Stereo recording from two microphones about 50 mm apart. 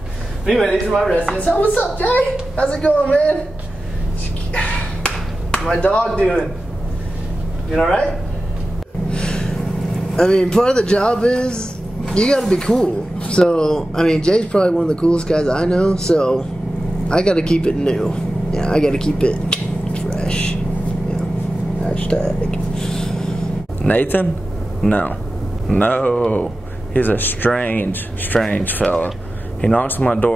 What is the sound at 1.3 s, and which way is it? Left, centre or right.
A man's voice, left.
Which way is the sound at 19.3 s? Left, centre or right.
Left.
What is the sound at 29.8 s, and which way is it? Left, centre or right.
Speech, left.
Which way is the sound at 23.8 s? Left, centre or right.
Left.